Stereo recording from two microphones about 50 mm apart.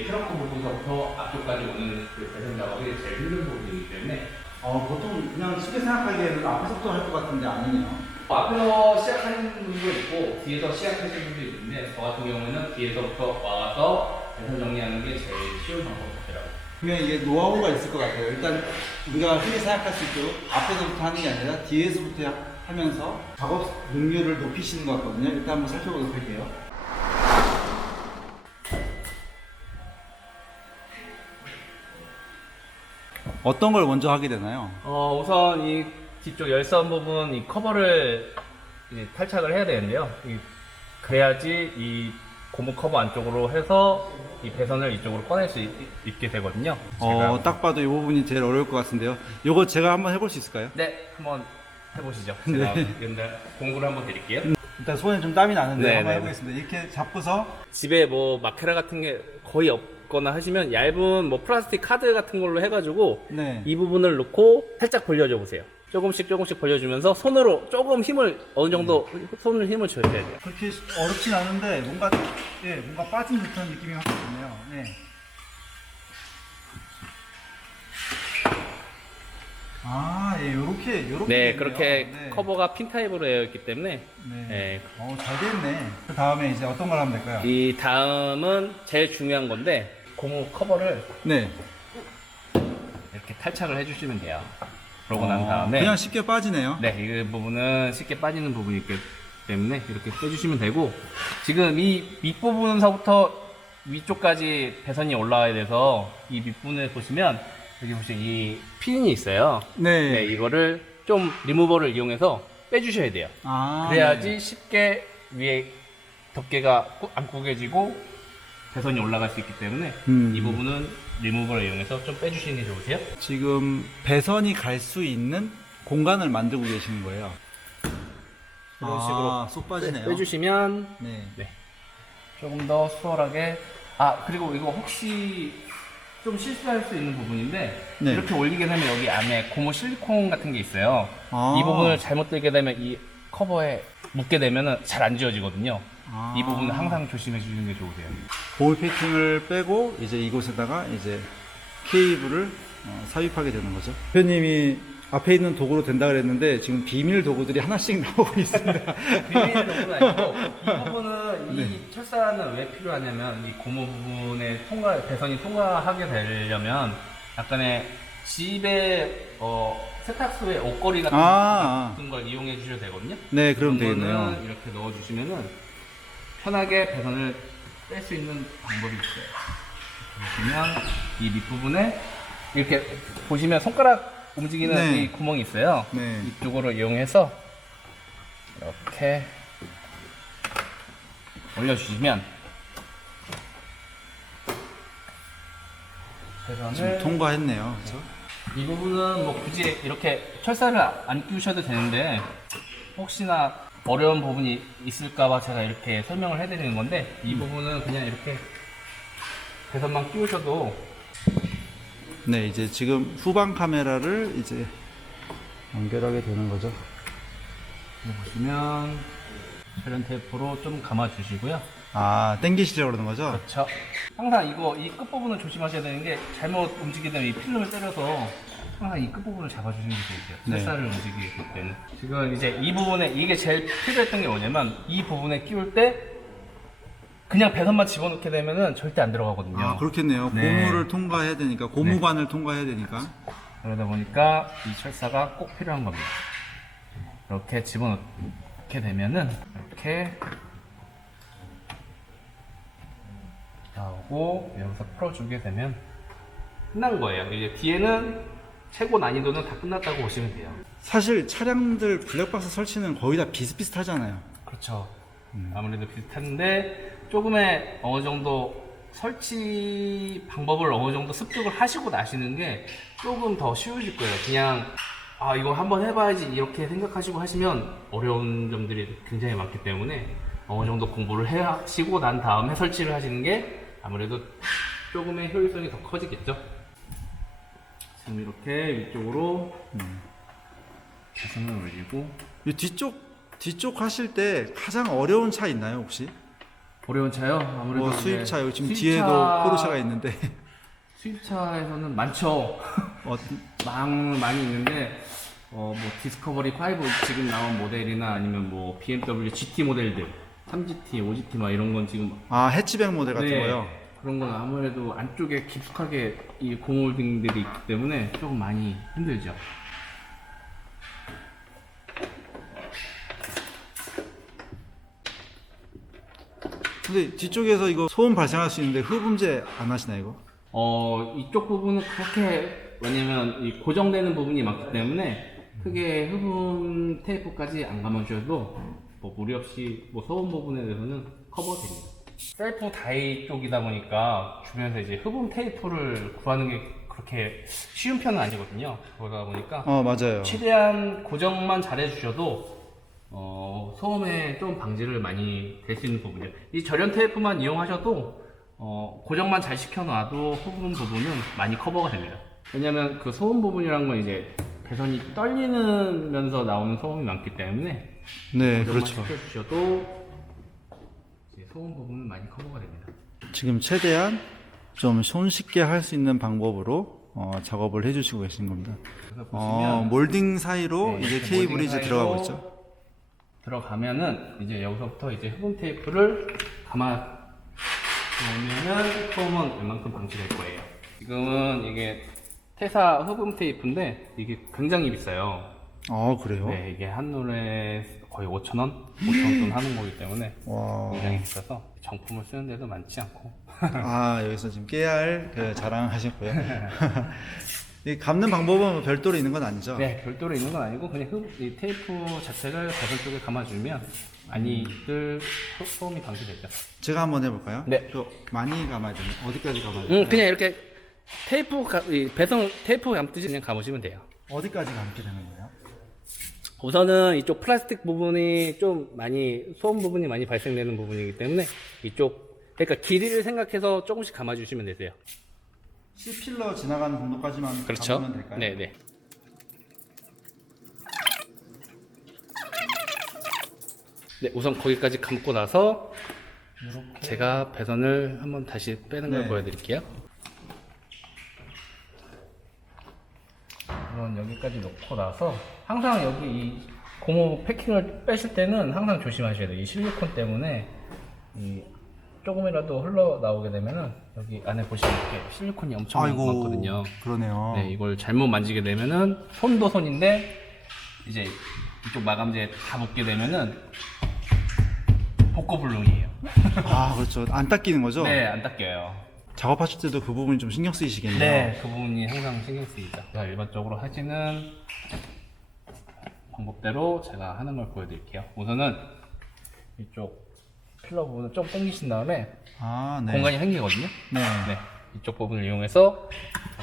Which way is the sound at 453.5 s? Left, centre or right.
Centre.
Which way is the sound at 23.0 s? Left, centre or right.
Centre.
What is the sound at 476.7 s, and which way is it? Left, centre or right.
Speech, right.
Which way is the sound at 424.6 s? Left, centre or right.
Centre.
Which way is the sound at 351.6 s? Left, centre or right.
Centre.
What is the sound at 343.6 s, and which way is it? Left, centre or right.
Speech, right.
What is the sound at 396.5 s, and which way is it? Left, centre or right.
Speech, right.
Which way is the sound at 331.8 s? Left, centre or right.
Centre.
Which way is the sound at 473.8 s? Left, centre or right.
Centre.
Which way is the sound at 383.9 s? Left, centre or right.
Right.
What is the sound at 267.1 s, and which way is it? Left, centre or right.
Speech, centre.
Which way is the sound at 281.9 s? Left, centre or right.
Centre.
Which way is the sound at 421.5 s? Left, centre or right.
Right.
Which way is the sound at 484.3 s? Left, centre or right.
Centre.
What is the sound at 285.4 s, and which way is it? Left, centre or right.
Speech, left.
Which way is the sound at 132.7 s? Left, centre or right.
Centre.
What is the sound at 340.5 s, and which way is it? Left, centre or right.
A man's voice, centre.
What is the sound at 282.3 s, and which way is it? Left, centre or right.
A man's voice, left.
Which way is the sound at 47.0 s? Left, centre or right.
Centre.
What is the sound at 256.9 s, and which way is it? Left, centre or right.
Speech, centre.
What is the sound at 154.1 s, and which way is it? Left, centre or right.
Speech, right.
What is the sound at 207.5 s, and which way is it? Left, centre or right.
Speech, centre.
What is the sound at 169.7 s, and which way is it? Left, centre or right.
A man's voice, centre.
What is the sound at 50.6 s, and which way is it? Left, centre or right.
A man's voice, centre.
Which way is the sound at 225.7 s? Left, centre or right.
Centre.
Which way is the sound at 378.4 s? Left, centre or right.
Right.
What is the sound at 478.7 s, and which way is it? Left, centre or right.
A man's voice, centre.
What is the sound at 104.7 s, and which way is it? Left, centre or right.
Speech, centre.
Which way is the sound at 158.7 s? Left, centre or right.
Centre.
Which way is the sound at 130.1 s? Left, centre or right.
Right.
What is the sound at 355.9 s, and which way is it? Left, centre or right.
Speech, centre.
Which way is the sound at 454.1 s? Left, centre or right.
Centre.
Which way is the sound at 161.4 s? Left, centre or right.
Centre.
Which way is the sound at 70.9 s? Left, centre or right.
Centre.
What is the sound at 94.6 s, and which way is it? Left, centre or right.
Speech, centre.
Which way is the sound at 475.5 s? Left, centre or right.
Centre.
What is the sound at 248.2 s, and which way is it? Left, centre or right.
Speech, centre.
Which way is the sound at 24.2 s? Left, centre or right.
Centre.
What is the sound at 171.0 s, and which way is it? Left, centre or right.
Speech, right.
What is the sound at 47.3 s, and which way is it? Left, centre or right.
A man's voice, right.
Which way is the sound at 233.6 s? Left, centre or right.
Centre.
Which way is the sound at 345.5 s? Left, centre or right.
Right.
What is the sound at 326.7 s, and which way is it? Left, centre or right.
Speech, centre.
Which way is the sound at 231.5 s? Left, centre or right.
Centre.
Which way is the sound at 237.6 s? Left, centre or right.
Left.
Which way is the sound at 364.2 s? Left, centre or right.
Centre.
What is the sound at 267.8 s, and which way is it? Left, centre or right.
Speech, centre.